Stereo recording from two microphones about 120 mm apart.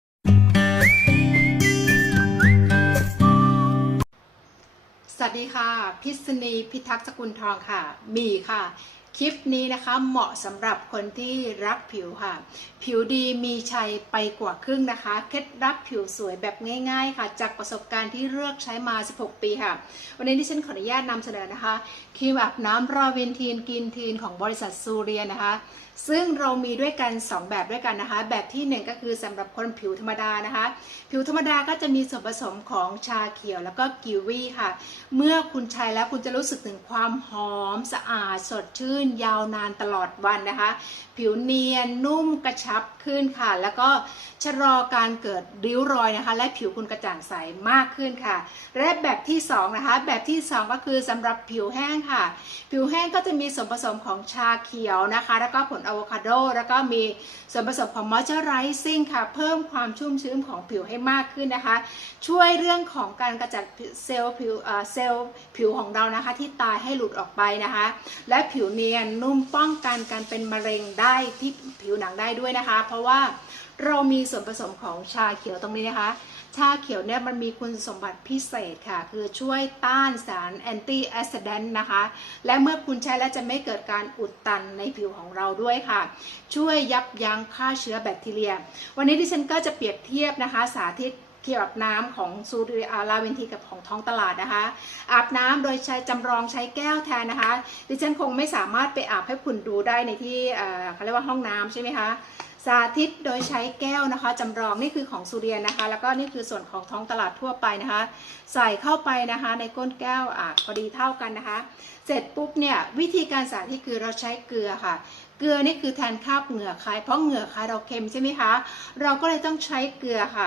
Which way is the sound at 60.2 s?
20° left (ahead or behind).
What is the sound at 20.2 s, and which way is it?
A woman's voice, 20° left (ahead or behind).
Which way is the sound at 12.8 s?
20° left (ahead or behind).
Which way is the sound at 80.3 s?
20° left (ahead or behind).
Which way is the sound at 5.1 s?
25° left (ahead or behind).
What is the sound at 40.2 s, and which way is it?
A woman's voice, 20° left (ahead or behind).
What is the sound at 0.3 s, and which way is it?
Music, centre (ahead or behind).